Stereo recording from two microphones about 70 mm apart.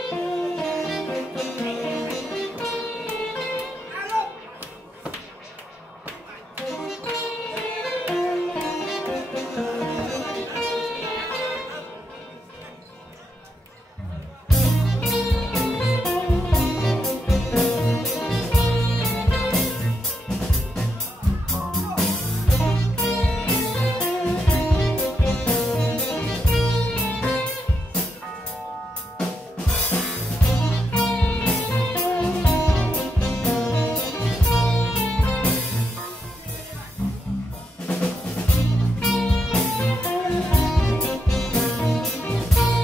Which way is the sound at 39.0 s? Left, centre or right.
Centre.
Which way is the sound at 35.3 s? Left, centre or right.
Centre.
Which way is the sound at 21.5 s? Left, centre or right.
Centre.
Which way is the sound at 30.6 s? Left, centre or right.
Centre.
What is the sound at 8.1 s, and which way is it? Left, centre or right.
Music, centre.